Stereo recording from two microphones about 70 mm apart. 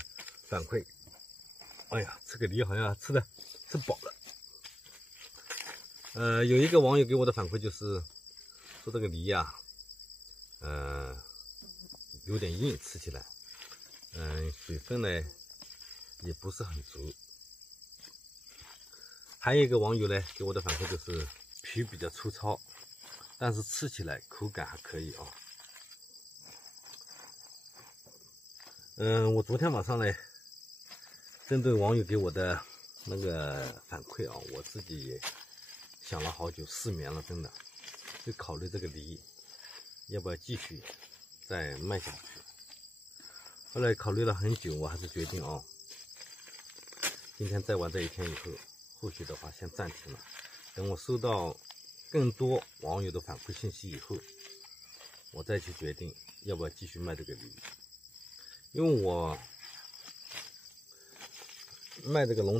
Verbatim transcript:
反馈。哎呀，这个梨好像吃的吃饱了。呃，有一个网友给我的反馈就是说这个梨呀、啊，呃，有点硬，吃起来，嗯、呃，水分呢也不是很足。还有一个网友呢给我的反馈就是皮比较粗糙，但是吃起来口感还可以啊。嗯、呃，我昨天晚上呢，针对网友给我的那个反馈啊，我自己也想了好久，失眠了，真的，就考虑这个梨要不要继续再卖下去。后来考虑了很久，我还是决定啊，今天摘完这一天以后，后续的话先暂停了。等我收到更多网友的反馈信息以后，我再去决定要不要继续卖这个梨。因为我卖这个龙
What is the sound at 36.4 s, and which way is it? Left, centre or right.
Speech, centre.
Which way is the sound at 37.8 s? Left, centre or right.
Centre.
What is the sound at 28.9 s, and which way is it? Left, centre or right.
Speech, left.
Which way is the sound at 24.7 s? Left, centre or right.
Centre.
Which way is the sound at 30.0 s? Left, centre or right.
Left.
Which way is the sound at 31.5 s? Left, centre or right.
Centre.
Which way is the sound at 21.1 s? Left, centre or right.
Right.